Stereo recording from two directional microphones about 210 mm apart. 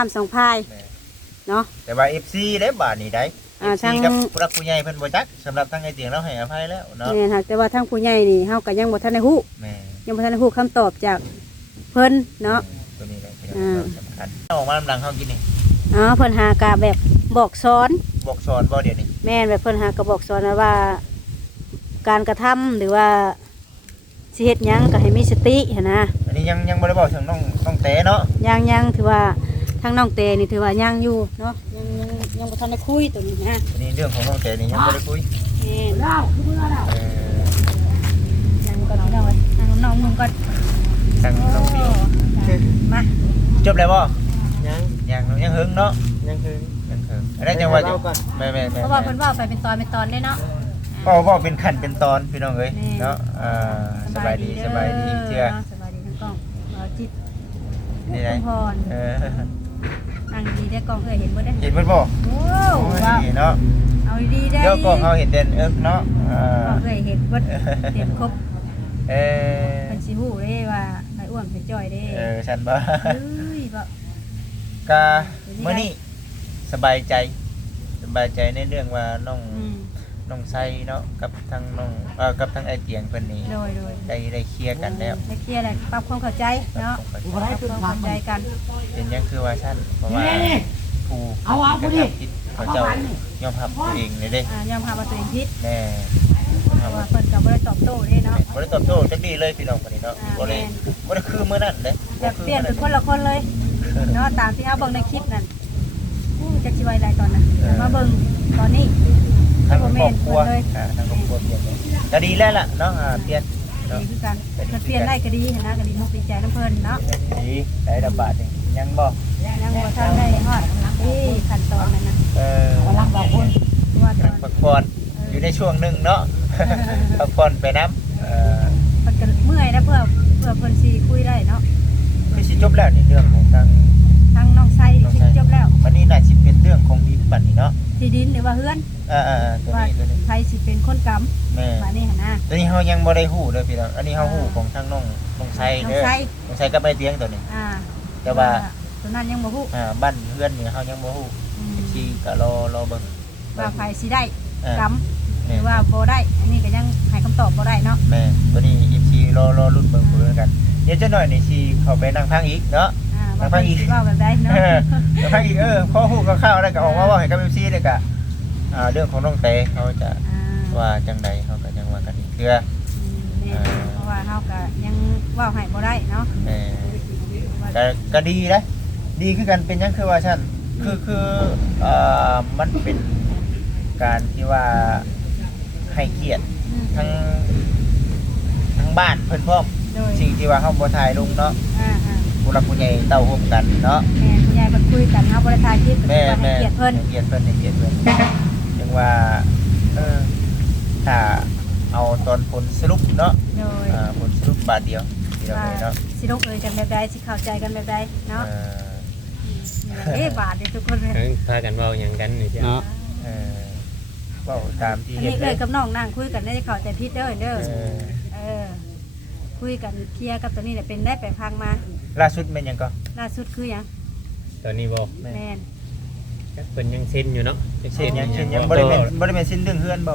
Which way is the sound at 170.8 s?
5° right (ahead or behind).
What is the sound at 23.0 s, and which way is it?
Livestock, centre (ahead or behind).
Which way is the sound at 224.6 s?
50° right (ahead or behind).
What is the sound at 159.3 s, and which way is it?
Speech, 5° right (ahead or behind).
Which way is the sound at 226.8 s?
50° right (ahead or behind).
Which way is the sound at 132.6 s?
5° right (ahead or behind).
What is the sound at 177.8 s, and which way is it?
Speech, 5° right (ahead or behind).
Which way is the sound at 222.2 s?
5° right (ahead or behind).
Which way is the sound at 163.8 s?
10° left (ahead or behind).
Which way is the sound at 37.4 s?
10° left (ahead or behind).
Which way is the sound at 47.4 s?
5° right (ahead or behind).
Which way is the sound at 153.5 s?
10° left (ahead or behind).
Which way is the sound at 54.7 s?
5° left (ahead or behind).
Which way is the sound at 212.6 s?
30° right (ahead or behind).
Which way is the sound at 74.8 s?
5° right (ahead or behind).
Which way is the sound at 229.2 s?
5° right (ahead or behind).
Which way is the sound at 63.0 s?
Centre (ahead or behind).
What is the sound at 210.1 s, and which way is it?
Speech, 10° left (ahead or behind).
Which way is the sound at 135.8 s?
5° right (ahead or behind).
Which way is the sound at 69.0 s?
5° right (ahead or behind).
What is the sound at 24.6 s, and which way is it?
Speech, centre (ahead or behind).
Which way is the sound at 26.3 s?
5° right (ahead or behind).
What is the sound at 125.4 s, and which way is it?
Speech, 5° right (ahead or behind).